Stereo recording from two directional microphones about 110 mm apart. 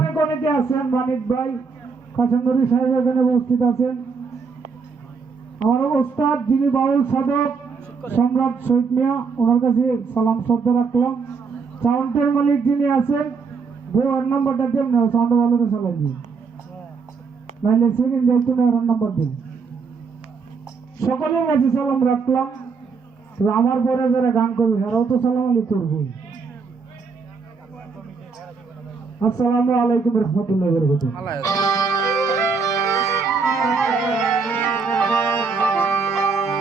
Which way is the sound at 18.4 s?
15° left (ahead or behind).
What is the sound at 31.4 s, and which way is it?
Music, 30° left (ahead or behind).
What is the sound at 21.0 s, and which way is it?
A man's voice, 25° left (ahead or behind).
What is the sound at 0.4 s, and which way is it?
A man's voice, 20° left (ahead or behind).